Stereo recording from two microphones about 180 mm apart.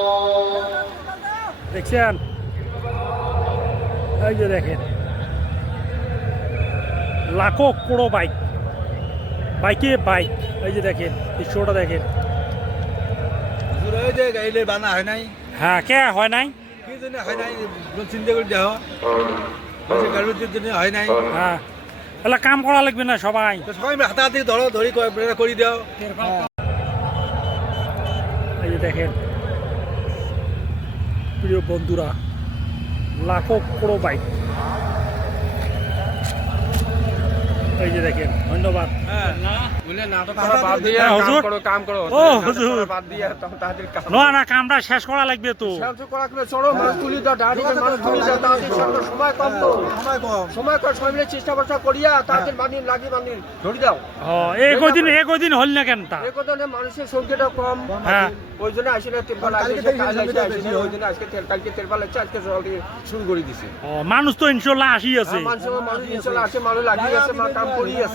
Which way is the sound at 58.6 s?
15° left (ahead or behind).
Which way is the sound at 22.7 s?
5° left (ahead or behind).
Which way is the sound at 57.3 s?
20° left (ahead or behind).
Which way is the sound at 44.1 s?
Centre (ahead or behind).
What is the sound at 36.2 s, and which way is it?
Vehicle, 50° right (ahead or behind).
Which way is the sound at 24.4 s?
15° left (ahead or behind).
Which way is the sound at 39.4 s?
55° left (ahead or behind).